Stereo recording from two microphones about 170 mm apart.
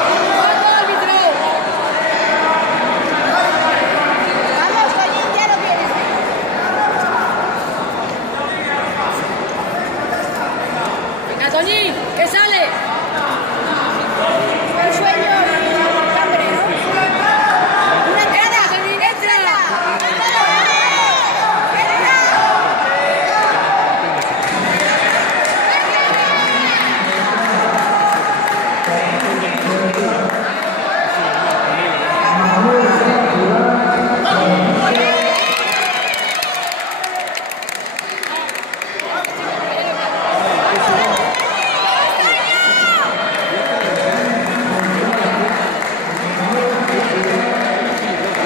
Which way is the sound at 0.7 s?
60° right (ahead or behind).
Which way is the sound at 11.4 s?
70° right (ahead or behind).